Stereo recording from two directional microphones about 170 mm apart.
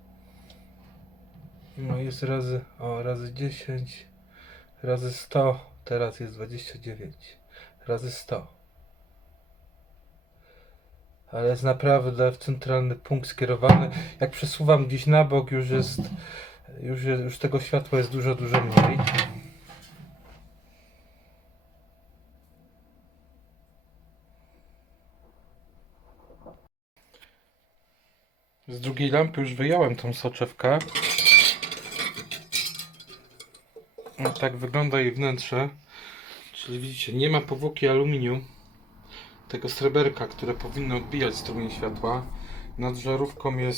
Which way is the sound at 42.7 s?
10° left (ahead or behind).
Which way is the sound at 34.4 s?
10° left (ahead or behind).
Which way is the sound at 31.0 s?
40° left (ahead or behind).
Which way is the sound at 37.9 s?
35° right (ahead or behind).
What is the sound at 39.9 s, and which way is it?
Speech, centre (ahead or behind).